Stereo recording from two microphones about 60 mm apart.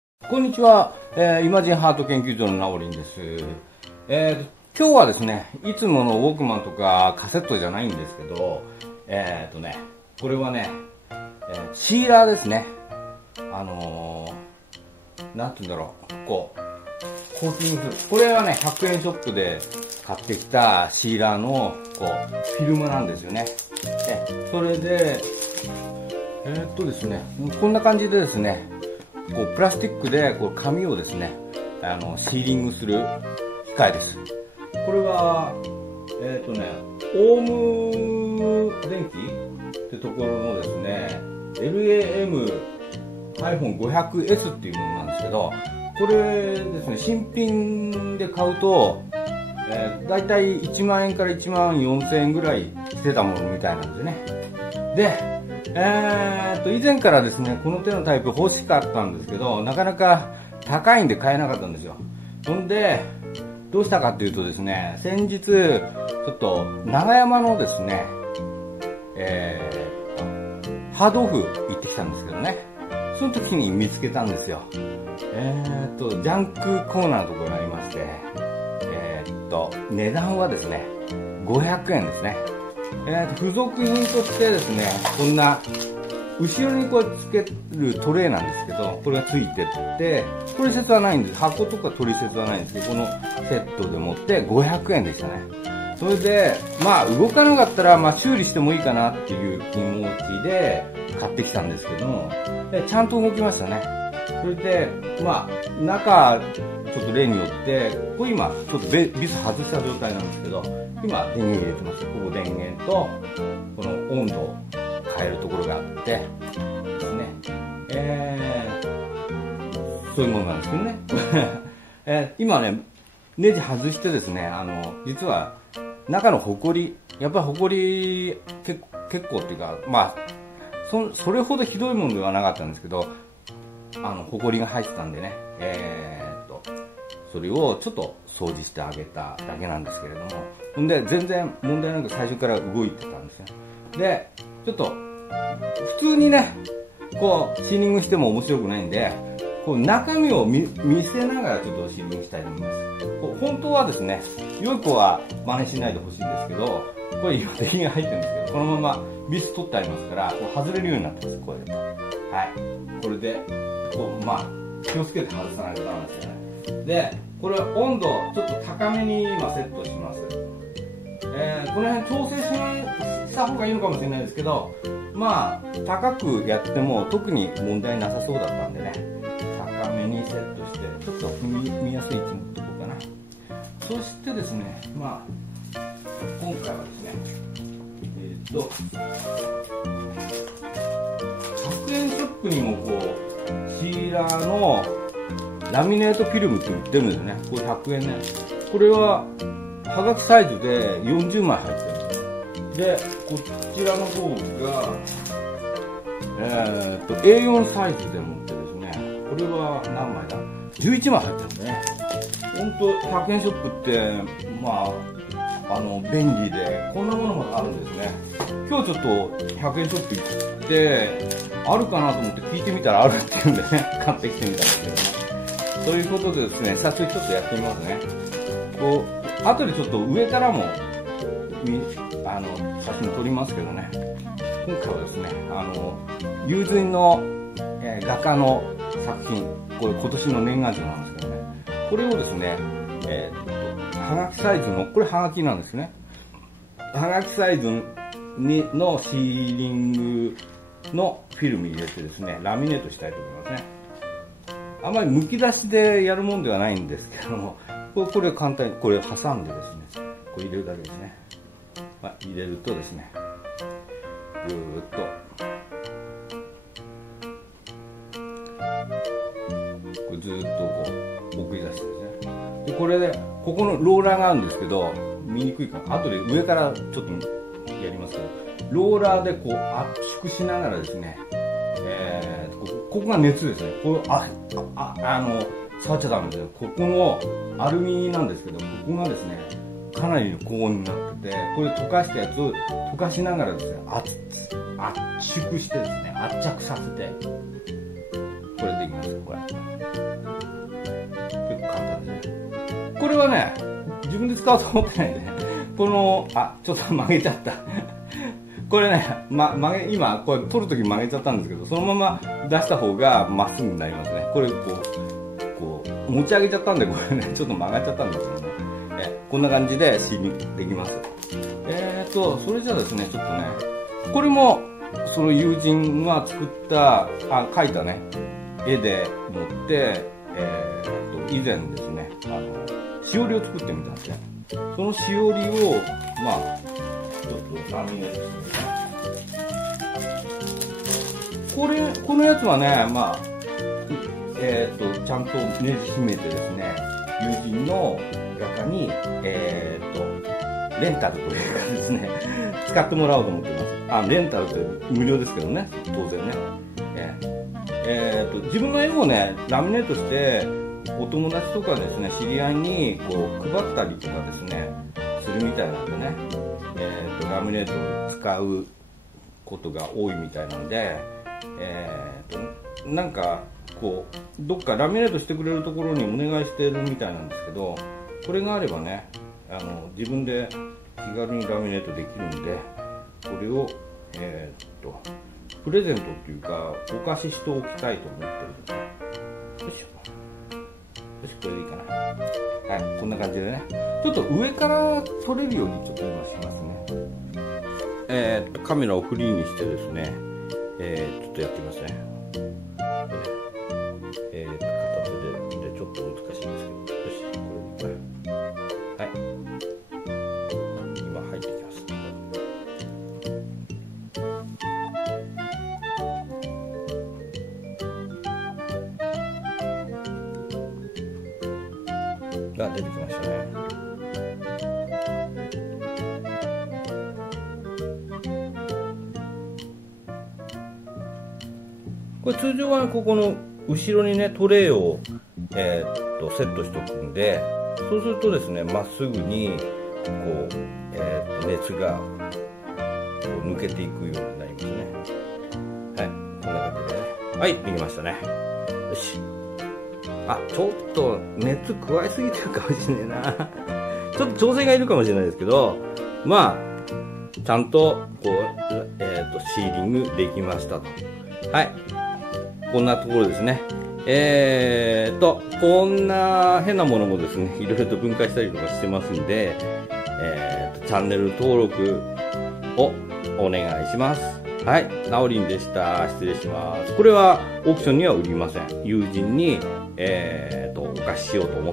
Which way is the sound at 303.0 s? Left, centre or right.
Left.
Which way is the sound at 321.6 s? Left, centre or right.
Left.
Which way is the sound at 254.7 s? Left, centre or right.
Left.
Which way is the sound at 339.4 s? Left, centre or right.
Left.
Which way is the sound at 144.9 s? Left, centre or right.
Centre.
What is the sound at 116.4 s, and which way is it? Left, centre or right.
Music, centre.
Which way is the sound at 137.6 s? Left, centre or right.
Left.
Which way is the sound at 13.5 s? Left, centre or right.
Left.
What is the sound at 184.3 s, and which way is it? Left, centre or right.
Speech, left.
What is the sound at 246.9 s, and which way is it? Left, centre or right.
Speech, left.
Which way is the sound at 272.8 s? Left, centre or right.
Left.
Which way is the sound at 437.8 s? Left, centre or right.
Right.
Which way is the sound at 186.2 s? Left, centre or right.
Left.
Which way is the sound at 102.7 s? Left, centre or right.
Left.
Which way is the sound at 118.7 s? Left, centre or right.
Centre.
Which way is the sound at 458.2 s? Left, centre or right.
Centre.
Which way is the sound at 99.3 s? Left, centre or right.
Left.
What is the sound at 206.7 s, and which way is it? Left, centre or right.
Speech, left.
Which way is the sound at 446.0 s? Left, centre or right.
Centre.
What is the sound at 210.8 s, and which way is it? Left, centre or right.
Speech, left.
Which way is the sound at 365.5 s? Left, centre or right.
Left.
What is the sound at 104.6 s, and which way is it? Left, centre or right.
Music, left.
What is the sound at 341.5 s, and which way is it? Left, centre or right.
Speech, left.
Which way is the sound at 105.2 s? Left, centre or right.
Left.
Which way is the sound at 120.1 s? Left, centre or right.
Left.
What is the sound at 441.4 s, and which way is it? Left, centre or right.
Speech, right.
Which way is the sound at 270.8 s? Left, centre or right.
Centre.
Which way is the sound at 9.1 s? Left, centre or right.
Left.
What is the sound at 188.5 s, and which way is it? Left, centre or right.
Speech, left.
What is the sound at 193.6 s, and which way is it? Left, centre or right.
Speech, left.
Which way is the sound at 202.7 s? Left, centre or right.
Left.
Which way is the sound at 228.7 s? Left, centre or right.
Centre.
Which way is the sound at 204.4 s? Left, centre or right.
Left.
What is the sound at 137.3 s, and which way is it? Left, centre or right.
Speech, left.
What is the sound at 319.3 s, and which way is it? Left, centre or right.
Speech, left.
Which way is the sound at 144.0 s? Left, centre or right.
Left.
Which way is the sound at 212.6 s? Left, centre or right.
Left.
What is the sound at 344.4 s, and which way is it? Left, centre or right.
Speech, left.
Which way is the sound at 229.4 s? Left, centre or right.
Left.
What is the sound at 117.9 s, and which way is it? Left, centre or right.
Music, left.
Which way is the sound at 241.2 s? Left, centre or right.
Centre.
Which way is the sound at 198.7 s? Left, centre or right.
Left.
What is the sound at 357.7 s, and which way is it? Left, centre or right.
Speech, left.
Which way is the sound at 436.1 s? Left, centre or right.
Right.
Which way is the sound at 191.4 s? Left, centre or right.
Left.